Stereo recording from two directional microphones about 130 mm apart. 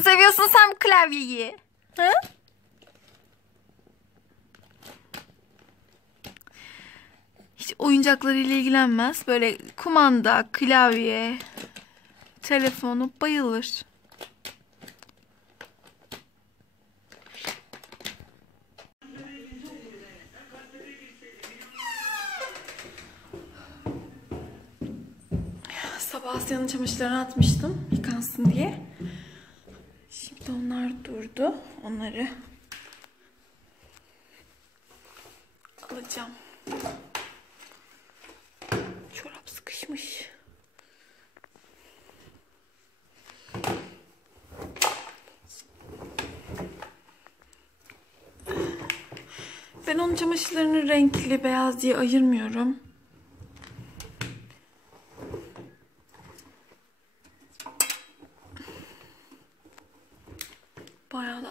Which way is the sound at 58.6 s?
25° right (ahead or behind).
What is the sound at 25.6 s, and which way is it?
Music, 5° right (ahead or behind).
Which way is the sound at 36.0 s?
15° right (ahead or behind).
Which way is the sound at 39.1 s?
10° right (ahead or behind).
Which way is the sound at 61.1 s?
15° right (ahead or behind).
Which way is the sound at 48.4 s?
15° right (ahead or behind).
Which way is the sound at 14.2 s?
50° right (ahead or behind).